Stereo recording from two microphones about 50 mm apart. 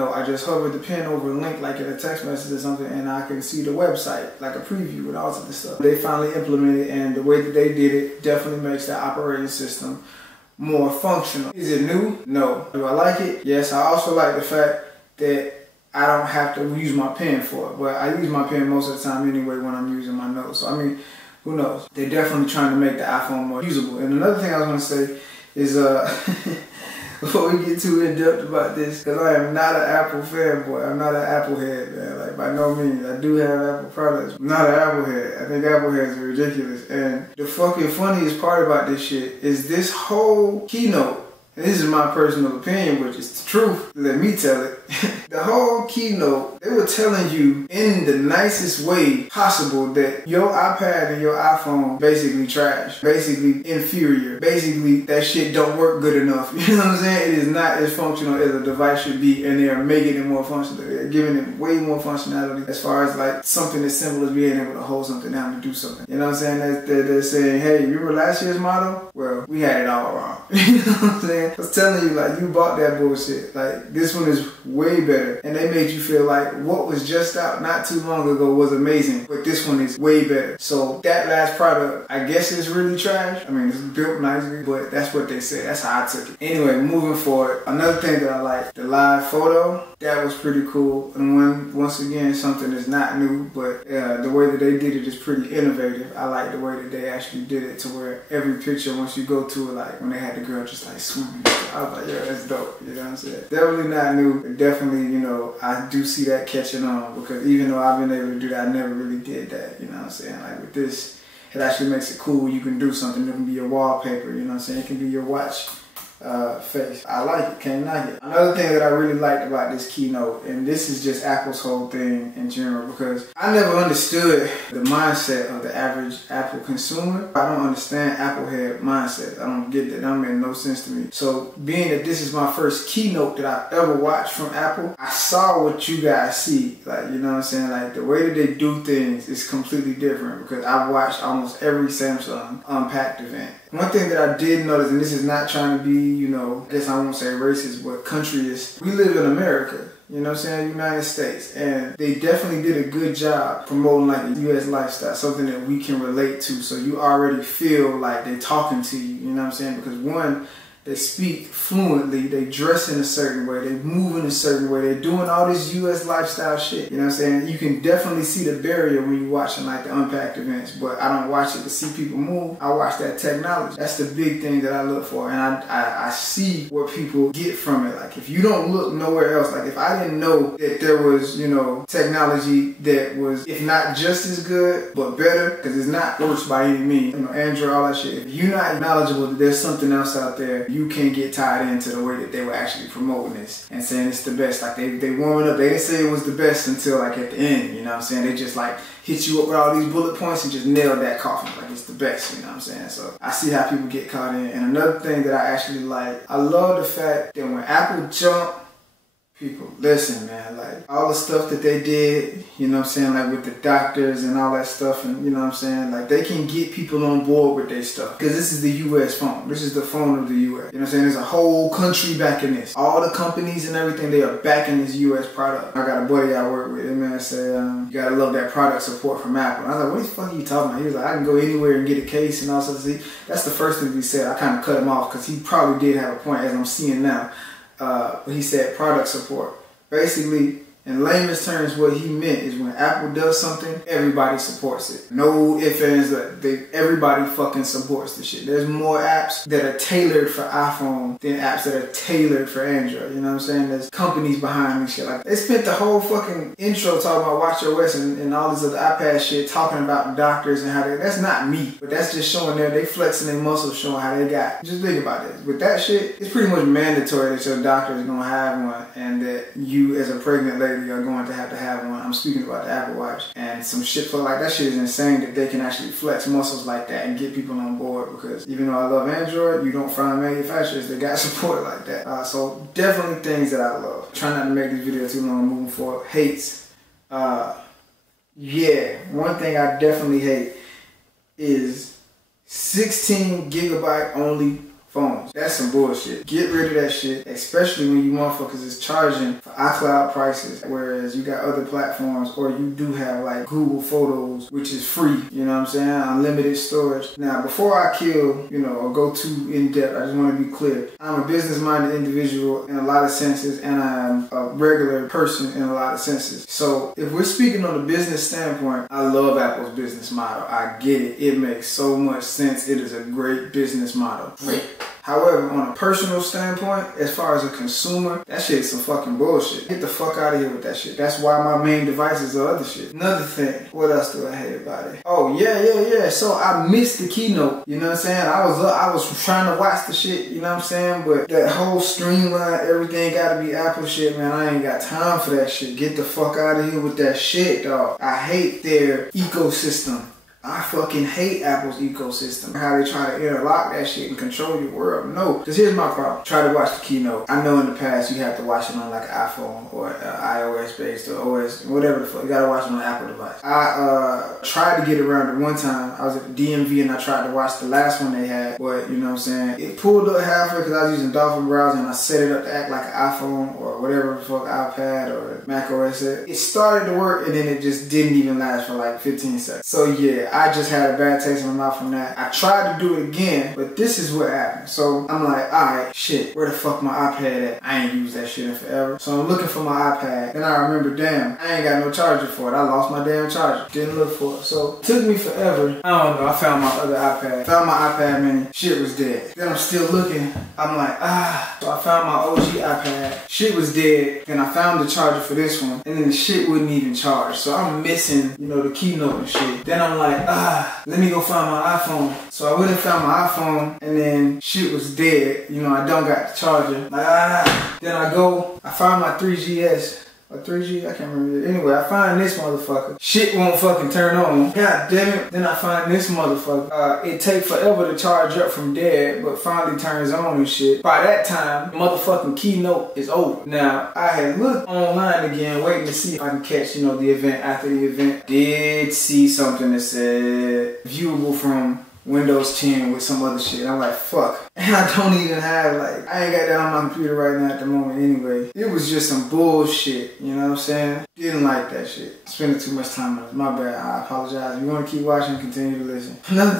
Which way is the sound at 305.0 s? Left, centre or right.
Centre.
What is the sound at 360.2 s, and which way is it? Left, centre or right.
Speech, centre.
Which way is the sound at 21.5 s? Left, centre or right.
Centre.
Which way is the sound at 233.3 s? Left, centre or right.
Centre.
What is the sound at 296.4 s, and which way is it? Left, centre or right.
Speech, centre.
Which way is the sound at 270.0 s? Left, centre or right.
Centre.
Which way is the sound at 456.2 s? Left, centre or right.
Centre.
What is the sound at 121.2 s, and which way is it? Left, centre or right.
Speech, centre.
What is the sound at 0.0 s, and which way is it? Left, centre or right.
Speech, centre.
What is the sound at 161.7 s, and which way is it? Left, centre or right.
A man's voice, centre.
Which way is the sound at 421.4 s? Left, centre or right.
Centre.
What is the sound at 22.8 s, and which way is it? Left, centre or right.
A man's voice, centre.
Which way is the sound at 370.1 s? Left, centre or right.
Centre.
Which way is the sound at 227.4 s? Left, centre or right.
Centre.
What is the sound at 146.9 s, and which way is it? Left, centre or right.
Speech, centre.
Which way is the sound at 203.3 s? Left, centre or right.
Centre.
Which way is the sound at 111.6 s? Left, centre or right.
Centre.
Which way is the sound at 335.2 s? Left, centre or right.
Centre.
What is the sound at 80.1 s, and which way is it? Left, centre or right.
Speech, centre.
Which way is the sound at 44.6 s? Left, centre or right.
Centre.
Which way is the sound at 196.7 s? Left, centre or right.
Centre.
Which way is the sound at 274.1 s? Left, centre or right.
Centre.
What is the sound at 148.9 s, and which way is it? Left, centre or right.
Speech, centre.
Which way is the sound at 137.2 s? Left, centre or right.
Centre.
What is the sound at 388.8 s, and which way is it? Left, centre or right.
Speech, centre.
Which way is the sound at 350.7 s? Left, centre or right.
Centre.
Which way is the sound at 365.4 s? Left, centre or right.
Centre.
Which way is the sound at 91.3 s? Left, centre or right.
Centre.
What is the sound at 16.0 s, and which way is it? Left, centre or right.
Speech, centre.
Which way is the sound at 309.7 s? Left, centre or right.
Centre.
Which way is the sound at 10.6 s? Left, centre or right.
Centre.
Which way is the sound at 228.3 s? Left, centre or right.
Centre.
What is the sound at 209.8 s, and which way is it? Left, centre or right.
Speech, centre.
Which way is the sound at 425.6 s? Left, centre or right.
Centre.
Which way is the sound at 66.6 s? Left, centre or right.
Centre.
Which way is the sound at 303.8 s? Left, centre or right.
Centre.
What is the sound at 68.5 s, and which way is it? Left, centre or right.
Speech, centre.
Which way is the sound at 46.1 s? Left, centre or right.
Centre.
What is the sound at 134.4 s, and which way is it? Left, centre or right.
Speech, centre.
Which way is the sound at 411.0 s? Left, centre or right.
Centre.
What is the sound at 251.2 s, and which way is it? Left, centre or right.
Speech, centre.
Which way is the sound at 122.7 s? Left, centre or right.
Centre.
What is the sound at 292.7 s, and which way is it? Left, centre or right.
Speech, centre.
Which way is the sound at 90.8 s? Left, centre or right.
Centre.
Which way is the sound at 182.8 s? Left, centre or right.
Centre.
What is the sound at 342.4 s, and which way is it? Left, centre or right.
Speech, centre.